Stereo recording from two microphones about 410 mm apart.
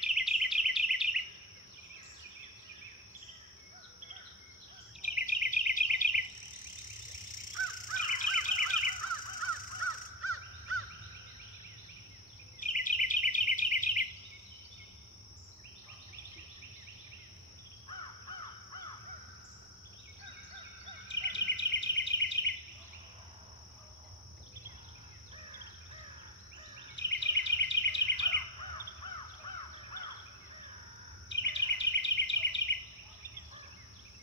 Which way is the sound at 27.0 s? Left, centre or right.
Left.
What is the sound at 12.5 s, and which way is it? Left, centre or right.
Insect, centre.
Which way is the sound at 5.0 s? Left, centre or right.
Centre.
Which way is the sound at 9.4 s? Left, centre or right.
Right.